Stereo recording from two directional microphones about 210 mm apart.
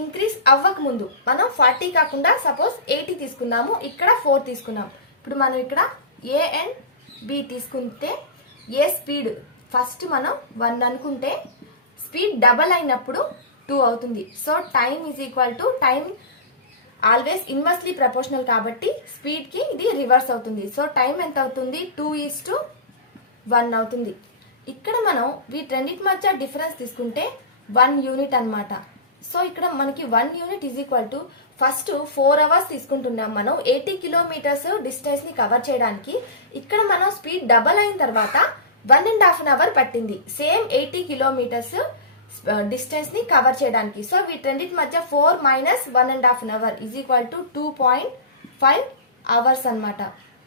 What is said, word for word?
Increase అవ్వక ముందు మనం ఫార్టీ కాకుండా సపోజ్ ఎయిటీ తీసుకున్నాము, ఇక్కడ ఫోర్ తీసుకున్నాం. ఇప్పుడు మనం ఇక్కడ ఏ అండ్ బి తీసుకుంటే ఏ స్పీడ్ ఫస్ట్ మనం వన్ అనుకుంటే స్పీడ్ డబల్ అయినప్పుడు టూ అవుతుంది. So time is equal to time always inversely proportional కాబట్టి స్పీడ్కి ఇది రివర్స్ అవుతుంది. సో టైం ఎంత అవుతుంది, టూ ఈజ్ టు వన్ అవుతుంది. ఇక్కడ మనం వీటన్నిటి మధ్య డిఫరెన్స్ తీసుకుంటే వన్ యూనిట్ అనమాట. సో ఇక్కడ మనకి one unit is equal to first four hours తీసుకుంటున్నాం మనం ఎయిటీ కిలోమీటర్స్ డిస్టెన్స్ ని కవర్ చేయడానికి. ఇక్కడ మనం స్పీడ్ డబల్ అయిన తర్వాత one and half an hour పట్టింది సేమ్ ఎయిటీ కిలోమీటర్స్ డిస్టెన్స్ ని కవర్ చేయడానికి. సో వీటన్నిటి మధ్య four minus one and half an hour is equal to two point five hours అనమాట.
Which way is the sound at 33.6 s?
50° left (ahead or behind).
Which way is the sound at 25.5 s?
50° left (ahead or behind).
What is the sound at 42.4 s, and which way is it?
A woman's voice, 50° left (ahead or behind).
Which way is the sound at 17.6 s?
50° left (ahead or behind).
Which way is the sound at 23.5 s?
45° left (ahead or behind).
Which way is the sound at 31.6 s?
50° left (ahead or behind).